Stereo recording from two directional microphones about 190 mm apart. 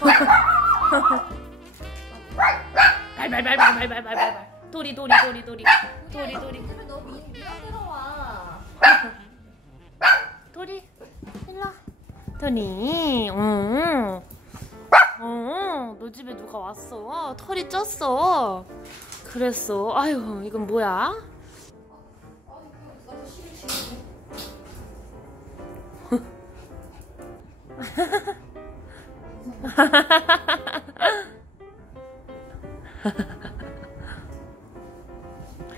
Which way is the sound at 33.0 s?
5° left (ahead or behind).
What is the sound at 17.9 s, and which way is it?
A woman's voice, centre (ahead or behind).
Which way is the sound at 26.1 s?
Centre (ahead or behind).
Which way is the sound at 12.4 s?
15° left (ahead or behind).